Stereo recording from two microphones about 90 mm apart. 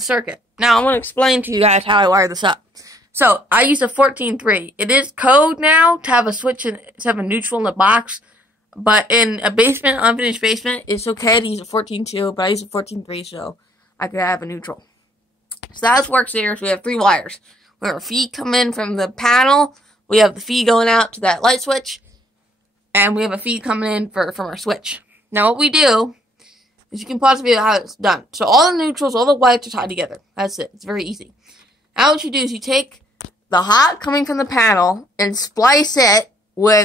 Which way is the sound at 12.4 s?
60° left (ahead or behind).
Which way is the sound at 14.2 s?
30° left (ahead or behind).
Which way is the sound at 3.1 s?
25° right (ahead or behind).